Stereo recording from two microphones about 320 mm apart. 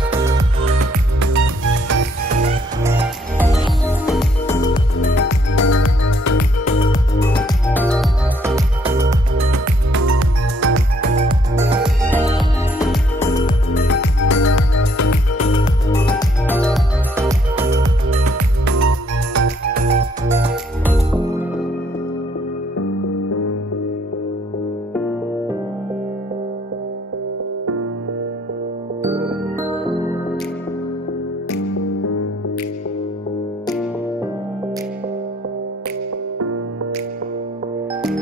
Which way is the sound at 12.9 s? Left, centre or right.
Centre.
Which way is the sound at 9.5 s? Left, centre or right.
Right.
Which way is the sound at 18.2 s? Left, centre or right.
Right.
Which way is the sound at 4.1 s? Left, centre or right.
Centre.